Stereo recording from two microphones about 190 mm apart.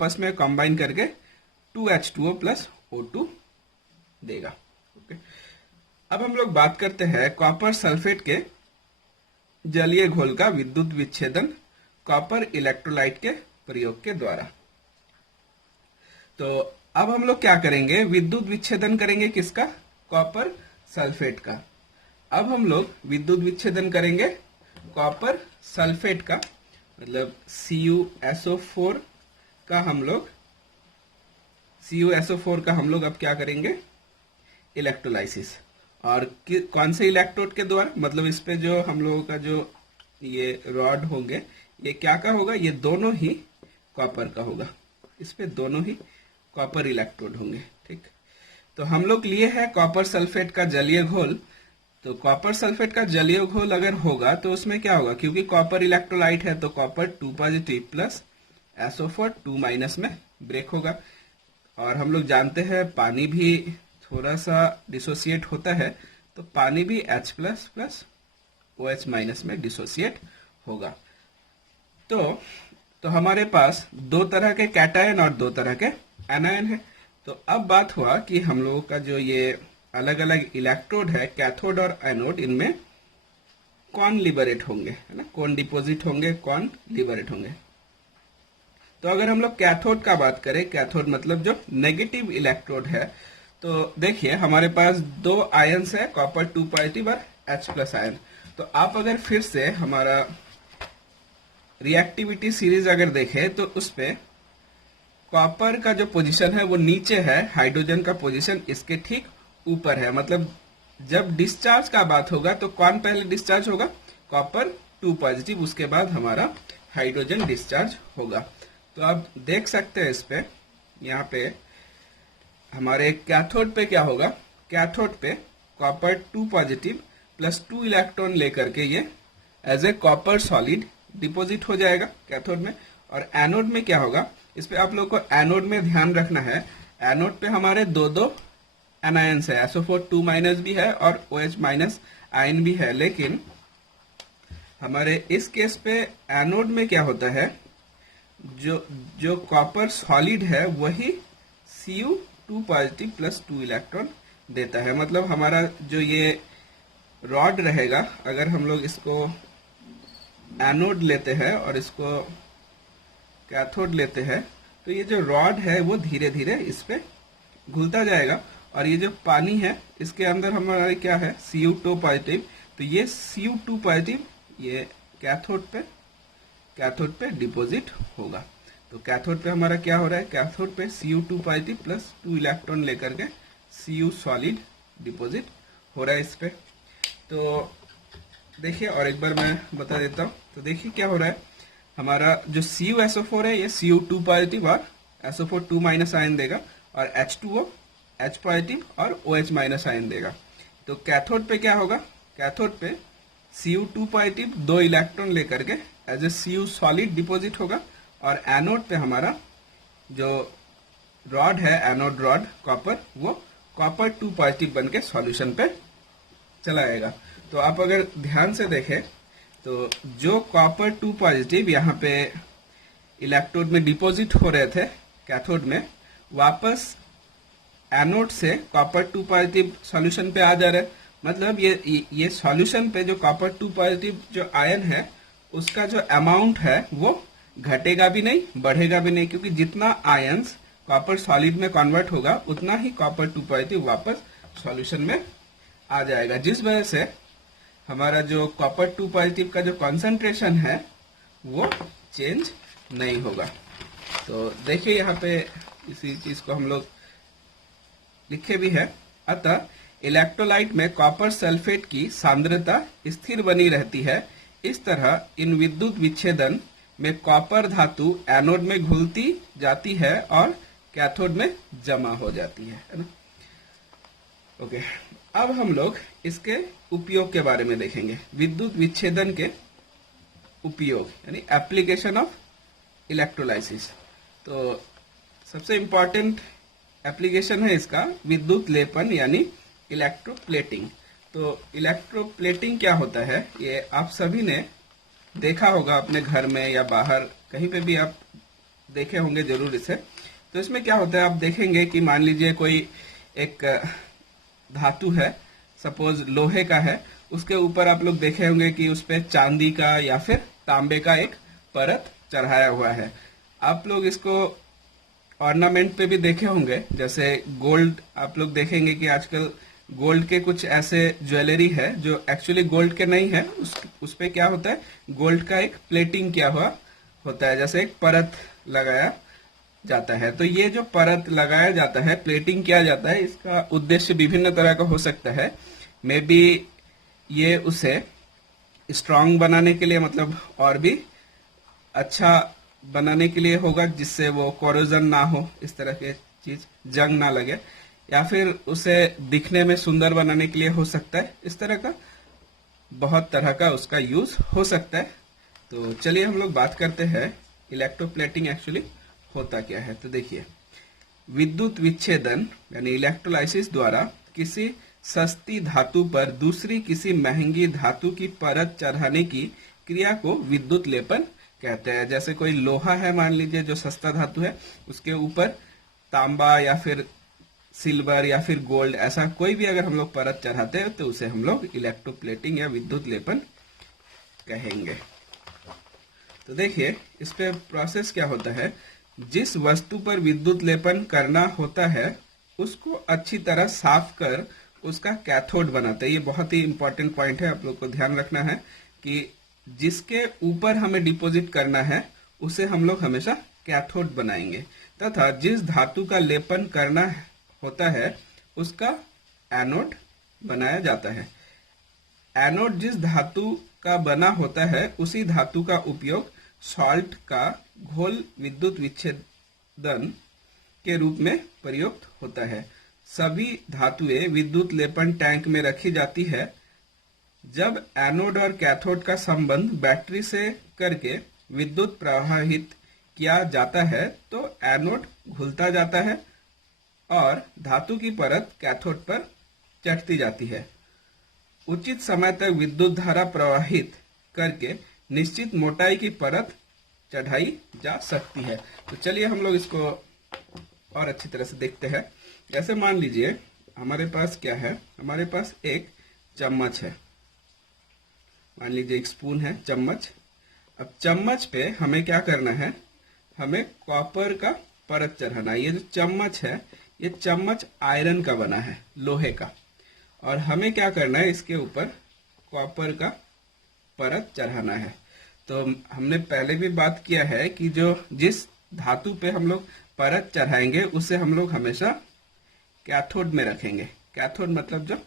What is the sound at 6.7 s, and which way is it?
Speech, 65° right (ahead or behind).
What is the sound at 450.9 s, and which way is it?
Speech, 65° right (ahead or behind).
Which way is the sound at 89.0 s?
60° right (ahead or behind).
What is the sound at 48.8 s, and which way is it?
A man's voice, 65° right (ahead or behind).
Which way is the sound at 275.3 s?
60° right (ahead or behind).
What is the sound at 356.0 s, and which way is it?
Speech, 65° right (ahead or behind).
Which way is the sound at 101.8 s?
65° right (ahead or behind).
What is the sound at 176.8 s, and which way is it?
A man's voice, 60° right (ahead or behind).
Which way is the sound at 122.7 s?
65° right (ahead or behind).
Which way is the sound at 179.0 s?
65° right (ahead or behind).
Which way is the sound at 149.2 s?
60° right (ahead or behind).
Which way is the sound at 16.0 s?
65° right (ahead or behind).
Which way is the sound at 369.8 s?
65° right (ahead or behind).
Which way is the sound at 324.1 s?
65° right (ahead or behind).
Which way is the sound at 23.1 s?
60° right (ahead or behind).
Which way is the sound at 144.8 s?
60° right (ahead or behind).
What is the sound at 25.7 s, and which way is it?
Speech, 65° right (ahead or behind).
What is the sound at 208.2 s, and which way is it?
Speech, 65° right (ahead or behind).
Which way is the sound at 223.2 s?
60° right (ahead or behind).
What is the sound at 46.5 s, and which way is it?
A man's voice, 60° right (ahead or behind).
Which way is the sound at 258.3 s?
65° right (ahead or behind).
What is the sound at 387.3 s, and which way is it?
Speech, 65° right (ahead or behind).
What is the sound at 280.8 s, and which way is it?
Speech, 65° right (ahead or behind).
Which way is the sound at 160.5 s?
60° right (ahead or behind).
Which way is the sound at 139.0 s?
65° right (ahead or behind).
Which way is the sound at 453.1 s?
60° right (ahead or behind).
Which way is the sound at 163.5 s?
65° right (ahead or behind).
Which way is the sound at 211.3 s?
65° right (ahead or behind).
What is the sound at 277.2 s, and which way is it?
Speech, 60° right (ahead or behind).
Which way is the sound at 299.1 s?
65° right (ahead or behind).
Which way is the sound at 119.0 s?
65° right (ahead or behind).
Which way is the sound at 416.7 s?
65° right (ahead or behind).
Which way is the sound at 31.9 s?
65° right (ahead or behind).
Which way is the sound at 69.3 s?
65° right (ahead or behind).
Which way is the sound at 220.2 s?
65° right (ahead or behind).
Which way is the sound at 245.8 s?
65° right (ahead or behind).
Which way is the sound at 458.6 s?
60° right (ahead or behind).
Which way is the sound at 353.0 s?
65° right (ahead or behind).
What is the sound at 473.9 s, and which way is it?
Speech, 65° right (ahead or behind).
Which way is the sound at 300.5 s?
65° right (ahead or behind).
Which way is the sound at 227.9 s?
65° right (ahead or behind).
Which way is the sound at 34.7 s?
65° right (ahead or behind).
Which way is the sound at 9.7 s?
65° right (ahead or behind).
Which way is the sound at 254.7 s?
65° right (ahead or behind).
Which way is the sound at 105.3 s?
65° right (ahead or behind).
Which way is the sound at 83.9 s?
60° right (ahead or behind).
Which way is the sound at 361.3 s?
60° right (ahead or behind).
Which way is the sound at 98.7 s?
60° right (ahead or behind).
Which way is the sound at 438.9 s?
65° right (ahead or behind).